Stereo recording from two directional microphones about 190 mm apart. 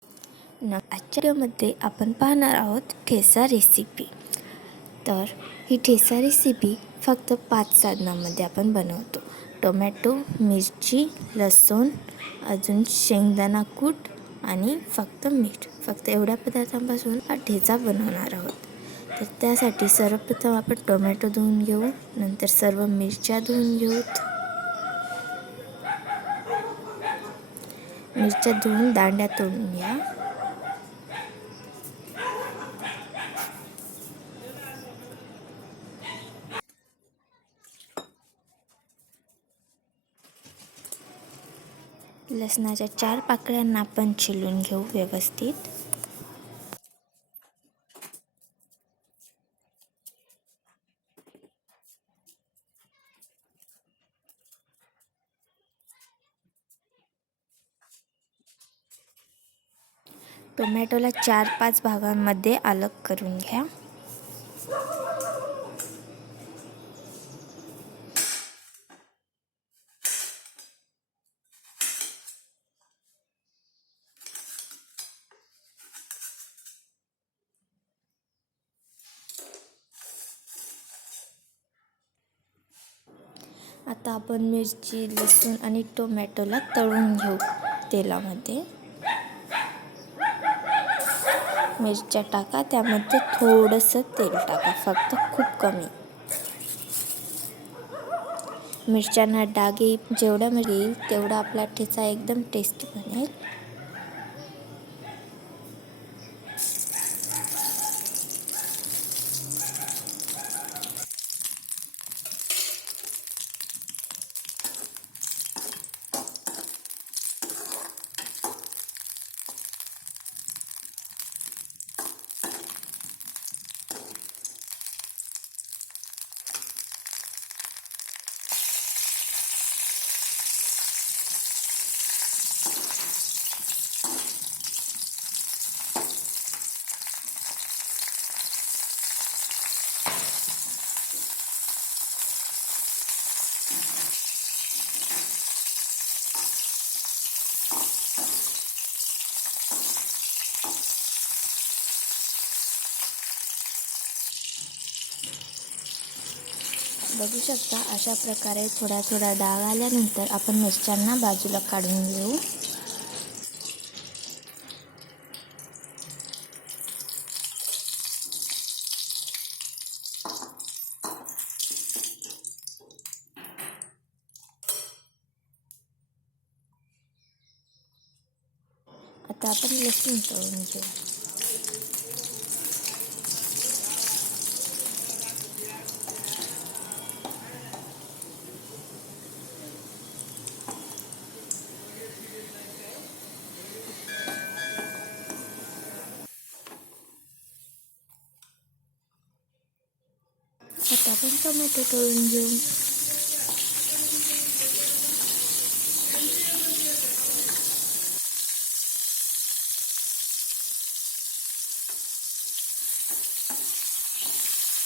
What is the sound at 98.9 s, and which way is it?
A woman's voice, 30° right (ahead or behind).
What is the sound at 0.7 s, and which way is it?
A woman's voice, 40° right (ahead or behind).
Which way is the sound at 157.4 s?
30° right (ahead or behind).